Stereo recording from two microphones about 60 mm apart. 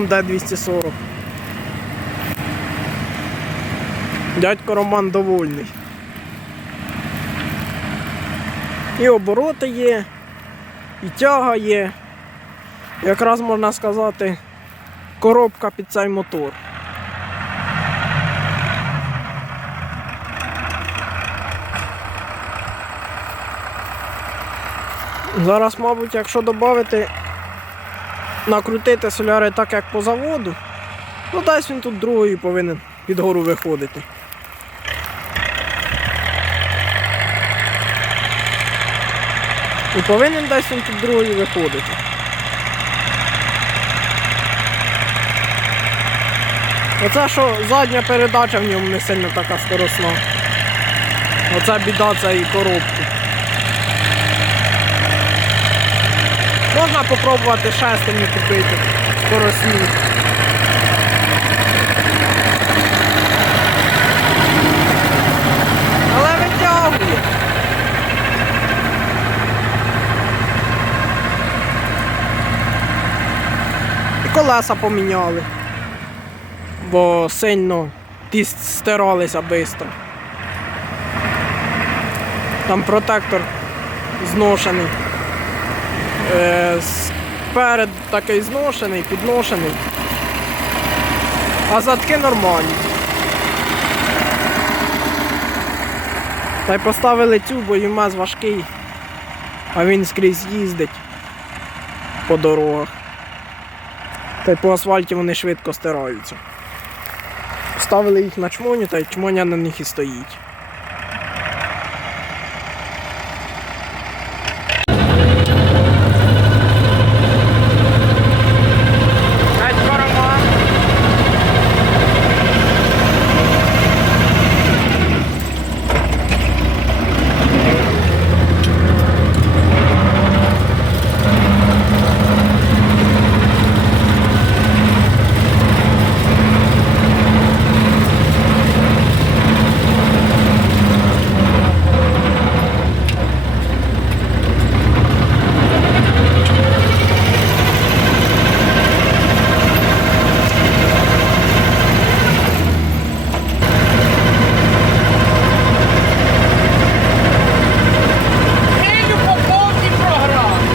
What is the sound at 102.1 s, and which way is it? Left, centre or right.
Speech, centre.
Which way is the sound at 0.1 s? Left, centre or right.
Centre.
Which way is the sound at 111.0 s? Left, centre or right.
Left.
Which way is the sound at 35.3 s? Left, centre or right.
Left.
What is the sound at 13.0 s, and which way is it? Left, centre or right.
Speech, centre.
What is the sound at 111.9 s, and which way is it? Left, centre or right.
Vehicle, centre.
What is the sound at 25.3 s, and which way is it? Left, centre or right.
Speech, centre.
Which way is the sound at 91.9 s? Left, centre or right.
Right.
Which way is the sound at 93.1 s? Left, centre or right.
Right.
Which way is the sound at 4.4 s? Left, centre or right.
Centre.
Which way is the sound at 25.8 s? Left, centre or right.
Centre.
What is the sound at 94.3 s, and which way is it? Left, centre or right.
Vehicle, left.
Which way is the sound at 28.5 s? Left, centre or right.
Centre.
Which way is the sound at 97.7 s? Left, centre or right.
Centre.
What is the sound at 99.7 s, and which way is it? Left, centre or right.
Speech, centre.